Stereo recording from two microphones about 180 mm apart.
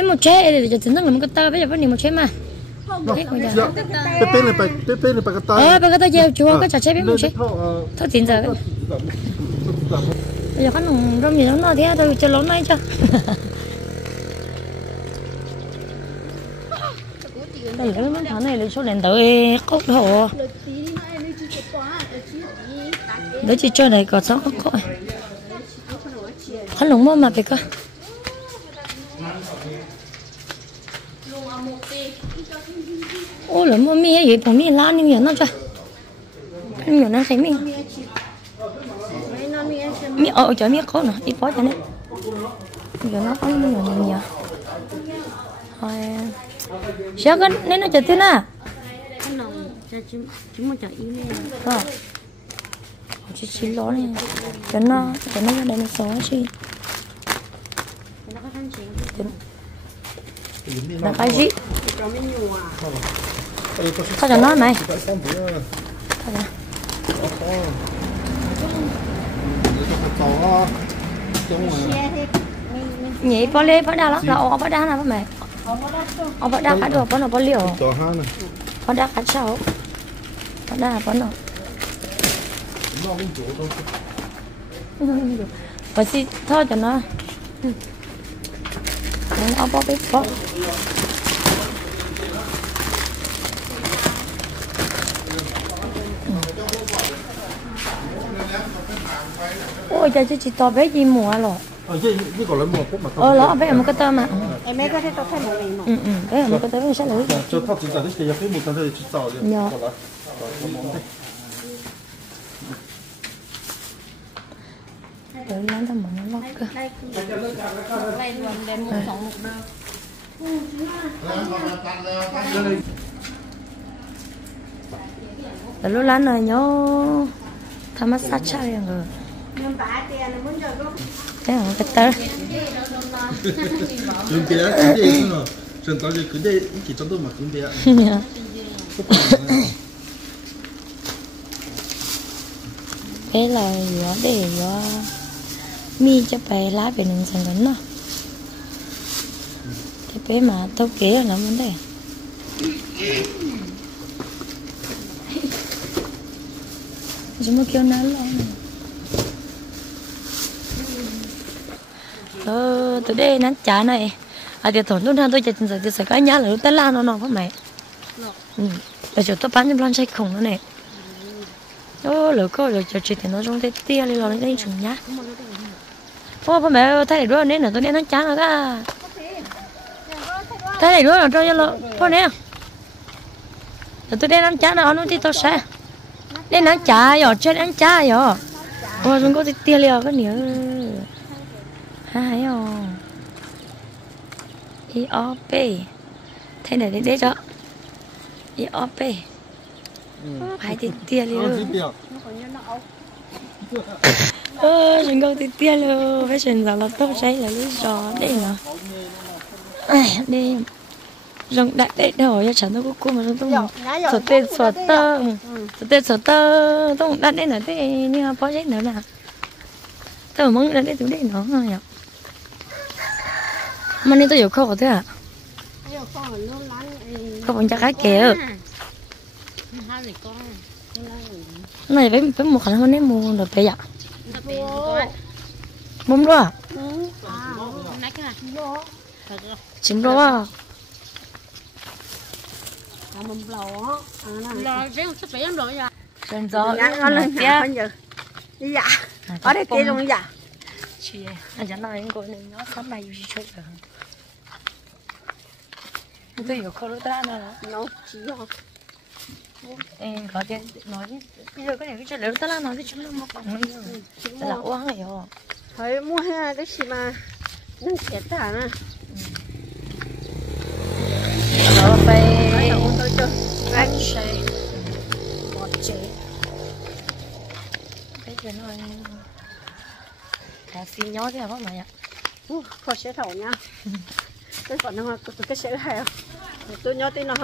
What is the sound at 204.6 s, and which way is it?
Speech, 30° right (ahead or behind).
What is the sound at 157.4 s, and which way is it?
Speech, 45° left (ahead or behind).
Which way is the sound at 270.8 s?
75° left (ahead or behind).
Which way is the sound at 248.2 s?
Centre (ahead or behind).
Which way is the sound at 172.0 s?
5° right (ahead or behind).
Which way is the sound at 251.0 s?
Centre (ahead or behind).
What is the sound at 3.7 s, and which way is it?
Speech, 70° left (ahead or behind).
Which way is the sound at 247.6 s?
10° left (ahead or behind).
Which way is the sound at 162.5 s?
10° right (ahead or behind).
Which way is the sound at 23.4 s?
45° left (ahead or behind).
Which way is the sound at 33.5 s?
45° left (ahead or behind).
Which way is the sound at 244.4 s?
35° right (ahead or behind).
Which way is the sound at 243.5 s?
5° right (ahead or behind).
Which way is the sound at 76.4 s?
Centre (ahead or behind).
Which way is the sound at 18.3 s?
25° left (ahead or behind).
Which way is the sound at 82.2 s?
55° right (ahead or behind).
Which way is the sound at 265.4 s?
15° left (ahead or behind).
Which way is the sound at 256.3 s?
5° right (ahead or behind).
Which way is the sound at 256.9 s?
15° right (ahead or behind).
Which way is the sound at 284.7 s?
15° left (ahead or behind).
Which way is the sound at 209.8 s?
25° right (ahead or behind).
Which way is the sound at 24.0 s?
40° left (ahead or behind).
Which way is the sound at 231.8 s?
25° left (ahead or behind).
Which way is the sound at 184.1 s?
10° right (ahead or behind).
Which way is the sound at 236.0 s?
15° left (ahead or behind).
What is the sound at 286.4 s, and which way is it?
Speech, 30° left (ahead or behind).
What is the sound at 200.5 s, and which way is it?
Speech, 5° right (ahead or behind).